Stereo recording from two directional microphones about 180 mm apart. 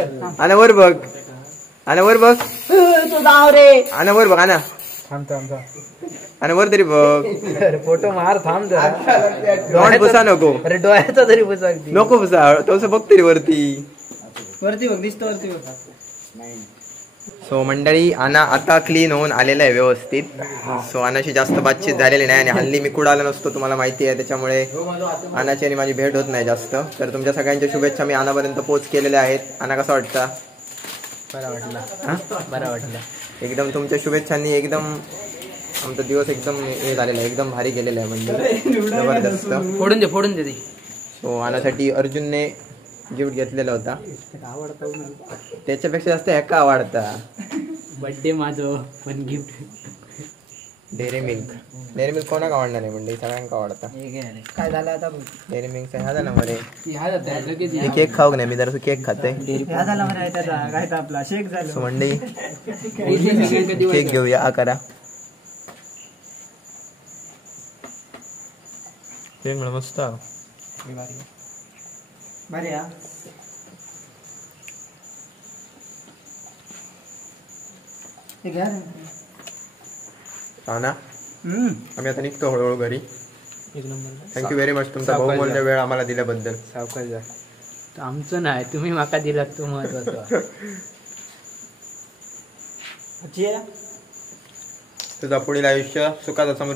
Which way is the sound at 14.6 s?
60° left (ahead or behind).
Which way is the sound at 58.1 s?
15° left (ahead or behind).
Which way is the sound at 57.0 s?
25° right (ahead or behind).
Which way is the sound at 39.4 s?
10° right (ahead or behind).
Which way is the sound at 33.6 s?
15° right (ahead or behind).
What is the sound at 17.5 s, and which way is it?
Speech, 10° right (ahead or behind).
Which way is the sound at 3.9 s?
15° left (ahead or behind).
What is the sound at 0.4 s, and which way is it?
A man's voice, 10° left (ahead or behind).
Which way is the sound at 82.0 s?
10° left (ahead or behind).